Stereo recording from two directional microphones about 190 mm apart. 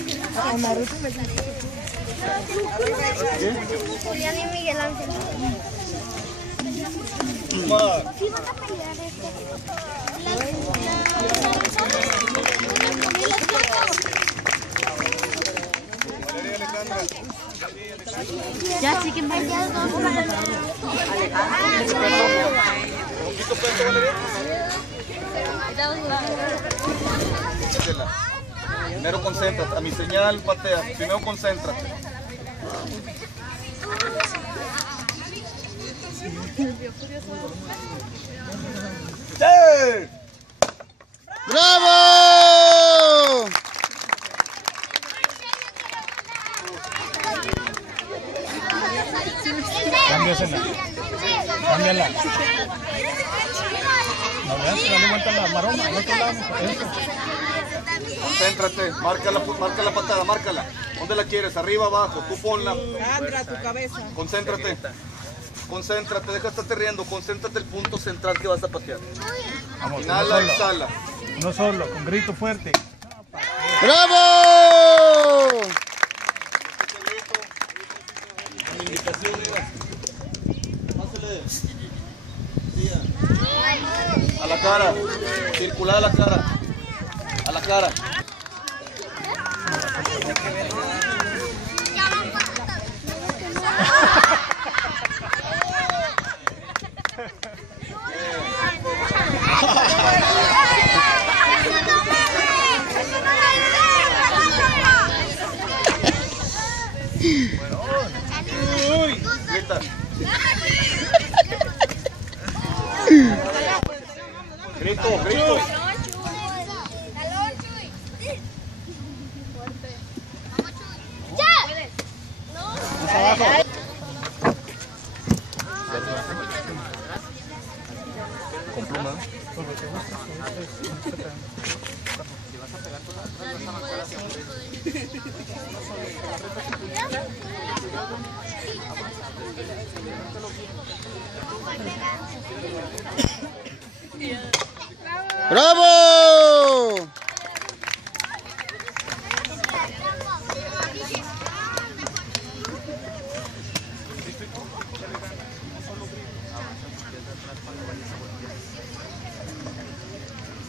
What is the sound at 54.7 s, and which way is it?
Speech, centre (ahead or behind).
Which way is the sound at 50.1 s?
25° right (ahead or behind).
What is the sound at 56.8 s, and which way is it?
Chatter, centre (ahead or behind).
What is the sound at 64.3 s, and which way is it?
Speech, 25° left (ahead or behind).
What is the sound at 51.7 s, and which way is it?
Speech, 30° right (ahead or behind).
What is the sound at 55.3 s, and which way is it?
Speech, 10° right (ahead or behind).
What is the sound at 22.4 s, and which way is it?
Speech, 15° left (ahead or behind).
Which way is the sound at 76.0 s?
20° right (ahead or behind).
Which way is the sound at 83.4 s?
45° right (ahead or behind).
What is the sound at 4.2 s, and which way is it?
Speech, centre (ahead or behind).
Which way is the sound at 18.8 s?
5° right (ahead or behind).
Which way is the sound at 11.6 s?
45° right (ahead or behind).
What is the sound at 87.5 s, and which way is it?
Speech, 20° left (ahead or behind).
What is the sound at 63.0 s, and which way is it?
Speech, 40° left (ahead or behind).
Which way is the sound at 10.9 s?
40° left (ahead or behind).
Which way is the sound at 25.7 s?
20° left (ahead or behind).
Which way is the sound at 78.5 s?
40° right (ahead or behind).